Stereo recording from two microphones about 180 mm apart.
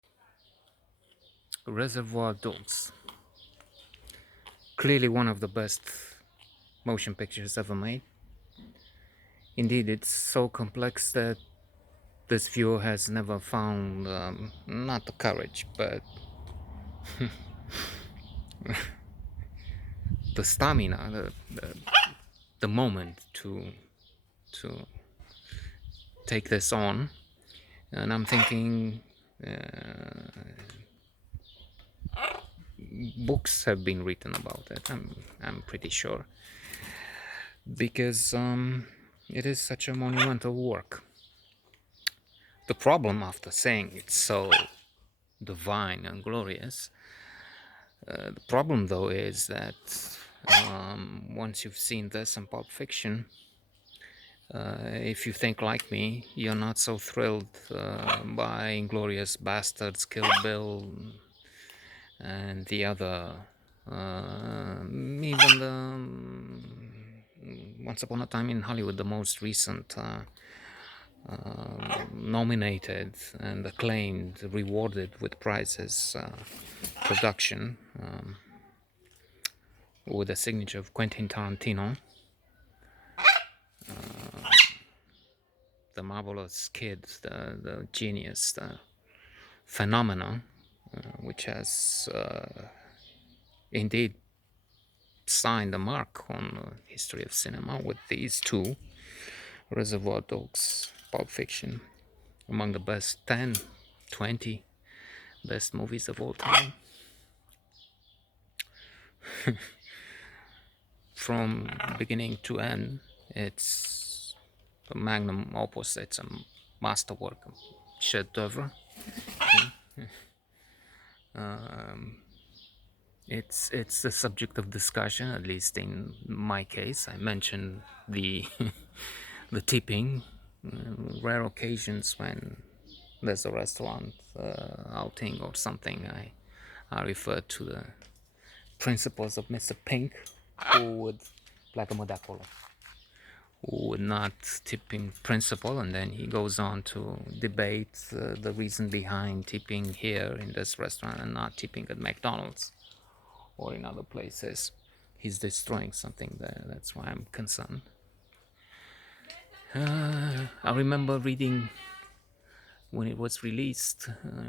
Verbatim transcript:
Reservoir Dogs. Clearly one of the best motion pictures ever made. Indeed, it's so complex that this viewer has never found, um, not the courage, but the stamina, the, the, the moment to, to take this on. And I'm thinking uh, books have been written about it, I'm, I'm pretty sure, because um, it is such a monumental work. The problem, after saying it's so divine and glorious, uh, the problem though is that um, once you've seen this in Pulp Fiction, Uh, if you think like me, you're not so thrilled uh, by Inglourious Basterds, Kill Bill, and the other, uh, even the um, Once Upon a Time in Hollywood, the most recent uh, uh, nominated and acclaimed, rewarded with prizes uh, production um, with the signature of Quentin Tarantino. Uh, the marvelous kid, the, the genius, the phenomena, uh, which has uh, indeed signed a mark on the history of cinema with these two, Reservoir Dogs, Pulp Fiction, among the best ten, twenty best movies of all time. From beginning to end, it's a magnum opus, it's a masterwork, a chef d'oeuvre. um, it's it's a subject of discussion, at least in my case. I mentioned the the tipping, uh, rare occasions when there's a restaurant uh, outing or something. I I refer to the principles of Mister Pink, who would pleacă mă de acolo. Would not tipping principle, and then he goes on to debate uh, the reason behind tipping here in this restaurant and not tipping at McDonald's or in other places. He's destroying something there, that's why I'm concerned. Uh, I remember reading when it was released, uh,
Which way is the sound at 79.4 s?
Centre (ahead or behind).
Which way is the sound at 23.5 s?
5° right (ahead or behind).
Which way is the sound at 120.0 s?
25° left (ahead or behind).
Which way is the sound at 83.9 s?
Centre (ahead or behind).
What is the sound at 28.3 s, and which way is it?
Speech, 25° right (ahead or behind).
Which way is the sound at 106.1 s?
Centre (ahead or behind).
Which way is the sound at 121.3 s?
15° left (ahead or behind).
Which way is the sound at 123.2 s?
15° left (ahead or behind).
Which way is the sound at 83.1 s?
20° right (ahead or behind).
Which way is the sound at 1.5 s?
10° right (ahead or behind).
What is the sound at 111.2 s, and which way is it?
Speech, 5° left (ahead or behind).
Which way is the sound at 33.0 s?
5° right (ahead or behind).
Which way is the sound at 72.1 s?
Centre (ahead or behind).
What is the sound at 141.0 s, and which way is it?
Speech, 15° left (ahead or behind).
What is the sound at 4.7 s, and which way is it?
Speech, 15° right (ahead or behind).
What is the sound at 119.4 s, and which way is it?
Dog, 40° left (ahead or behind).